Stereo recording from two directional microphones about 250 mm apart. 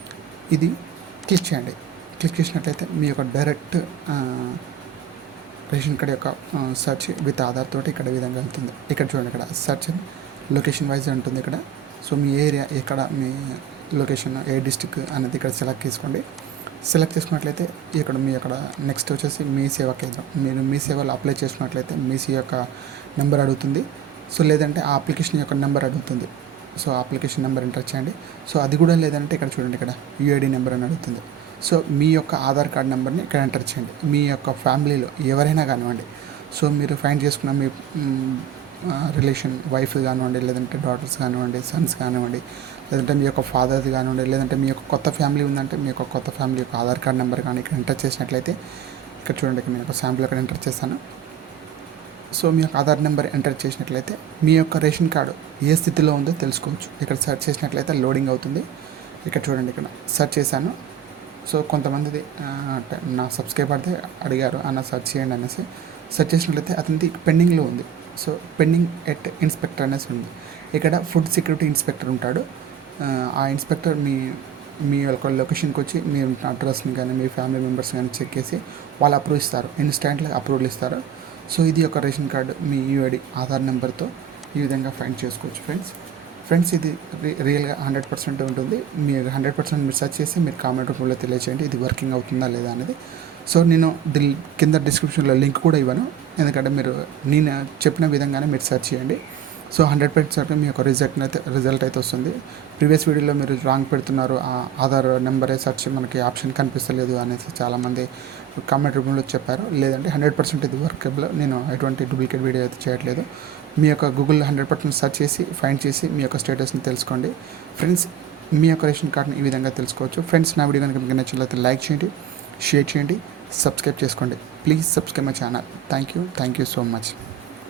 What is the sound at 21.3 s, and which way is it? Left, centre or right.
Speech, right.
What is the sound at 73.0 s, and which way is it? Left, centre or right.
Speech, right.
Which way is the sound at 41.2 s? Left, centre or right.
Right.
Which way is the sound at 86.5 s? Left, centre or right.
Right.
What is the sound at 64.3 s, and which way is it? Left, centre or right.
Speech, right.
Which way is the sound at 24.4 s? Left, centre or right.
Right.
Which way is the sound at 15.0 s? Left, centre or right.
Right.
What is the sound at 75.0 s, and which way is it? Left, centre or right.
Speech, right.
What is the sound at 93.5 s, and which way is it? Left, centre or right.
Speech, right.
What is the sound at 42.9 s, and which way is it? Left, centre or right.
Speech, right.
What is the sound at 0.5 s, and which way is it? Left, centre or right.
Speech, right.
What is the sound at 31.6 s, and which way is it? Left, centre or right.
Speech, right.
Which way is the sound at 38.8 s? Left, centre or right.
Right.